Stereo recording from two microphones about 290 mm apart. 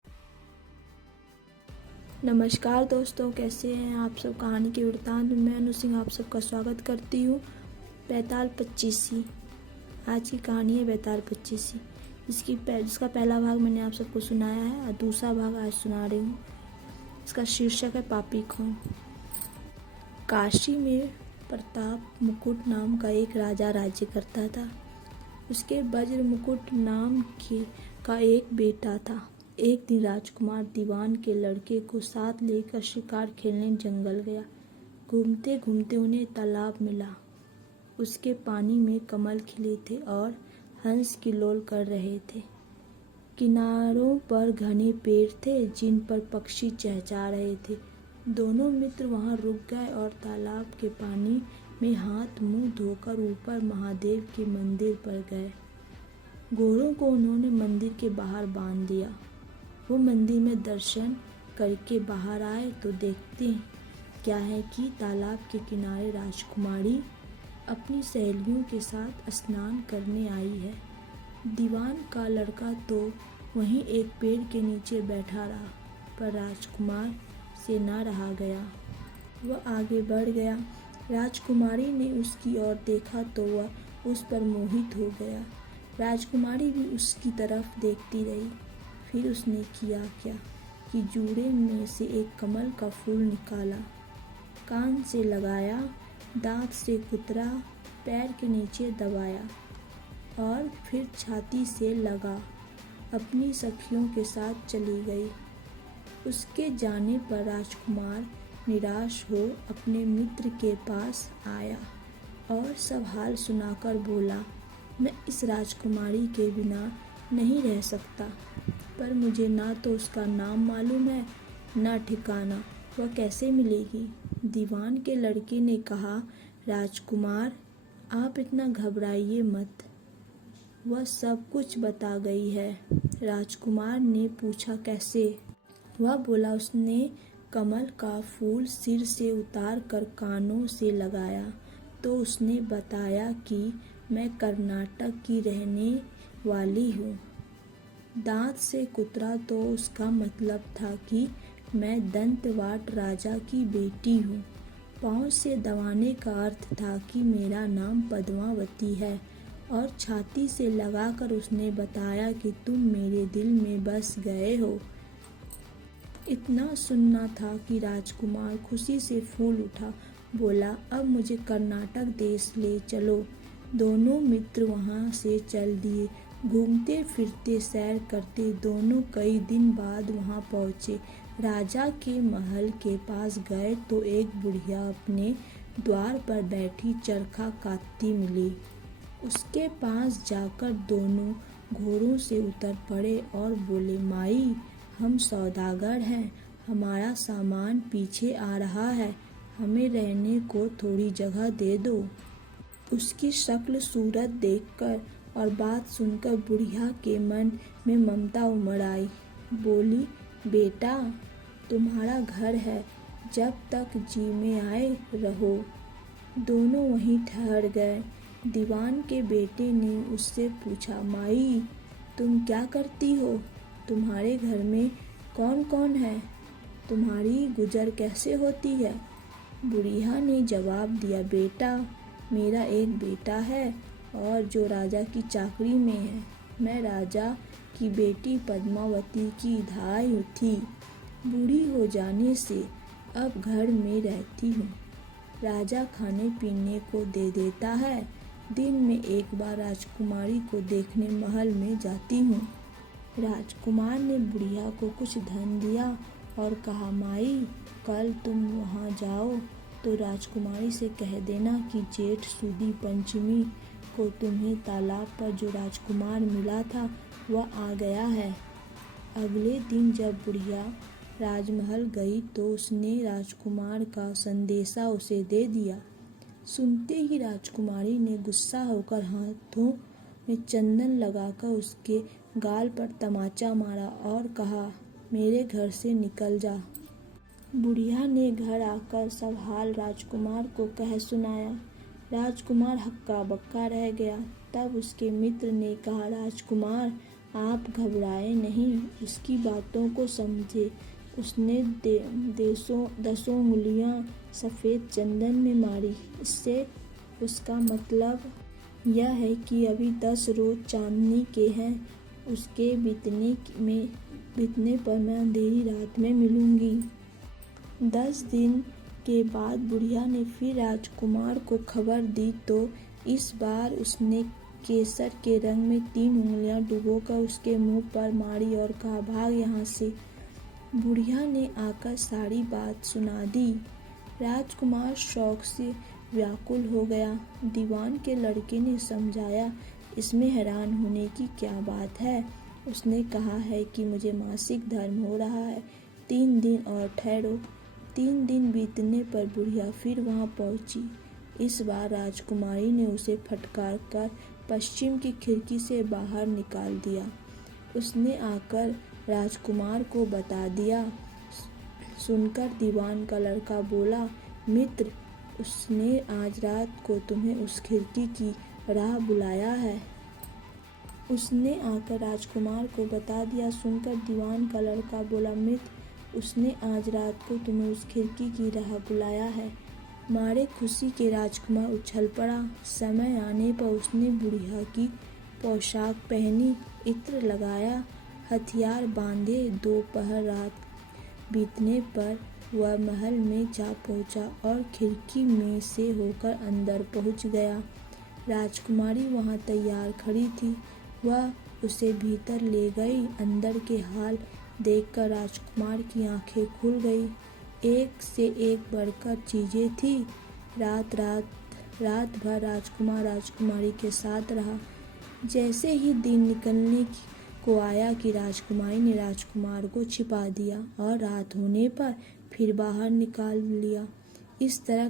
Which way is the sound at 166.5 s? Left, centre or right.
Right.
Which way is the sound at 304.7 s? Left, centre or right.
Right.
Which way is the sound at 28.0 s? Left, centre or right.
Right.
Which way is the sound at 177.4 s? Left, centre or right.
Right.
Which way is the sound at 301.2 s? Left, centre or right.
Right.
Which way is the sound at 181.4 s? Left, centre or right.
Right.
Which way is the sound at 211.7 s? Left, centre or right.
Right.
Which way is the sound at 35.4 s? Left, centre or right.
Right.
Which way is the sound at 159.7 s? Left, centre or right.
Right.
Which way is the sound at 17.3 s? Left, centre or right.
Right.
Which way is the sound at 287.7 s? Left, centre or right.
Right.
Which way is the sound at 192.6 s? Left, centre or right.
Right.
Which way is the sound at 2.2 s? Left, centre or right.
Right.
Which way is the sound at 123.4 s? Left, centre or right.
Right.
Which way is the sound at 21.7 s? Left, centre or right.
Right.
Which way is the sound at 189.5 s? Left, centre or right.
Right.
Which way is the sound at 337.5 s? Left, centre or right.
Right.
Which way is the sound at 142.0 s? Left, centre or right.
Right.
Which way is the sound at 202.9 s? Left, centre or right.
Right.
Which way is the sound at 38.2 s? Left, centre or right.
Right.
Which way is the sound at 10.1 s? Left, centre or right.
Right.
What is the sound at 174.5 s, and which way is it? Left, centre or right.
Music, right.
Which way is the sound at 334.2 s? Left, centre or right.
Right.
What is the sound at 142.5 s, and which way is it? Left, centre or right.
Speech, right.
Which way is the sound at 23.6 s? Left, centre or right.
Right.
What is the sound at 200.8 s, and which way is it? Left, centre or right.
A woman's voice, right.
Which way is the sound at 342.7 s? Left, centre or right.
Right.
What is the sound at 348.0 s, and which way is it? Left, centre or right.
A woman's voice, right.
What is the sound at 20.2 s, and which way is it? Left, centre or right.
A woman's voice, right.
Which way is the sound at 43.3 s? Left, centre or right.
Right.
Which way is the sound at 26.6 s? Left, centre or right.
Right.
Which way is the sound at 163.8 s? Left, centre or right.
Right.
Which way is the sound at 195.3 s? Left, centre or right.
Right.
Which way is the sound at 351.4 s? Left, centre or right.
Right.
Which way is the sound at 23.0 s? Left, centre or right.
Right.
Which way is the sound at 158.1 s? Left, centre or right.
Right.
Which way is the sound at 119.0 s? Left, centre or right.
Right.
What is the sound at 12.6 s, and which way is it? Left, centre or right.
A woman's voice, right.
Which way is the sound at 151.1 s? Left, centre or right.
Right.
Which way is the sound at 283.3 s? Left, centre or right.
Right.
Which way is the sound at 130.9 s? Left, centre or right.
Right.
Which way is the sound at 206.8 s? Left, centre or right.
Right.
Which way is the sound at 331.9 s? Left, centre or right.
Right.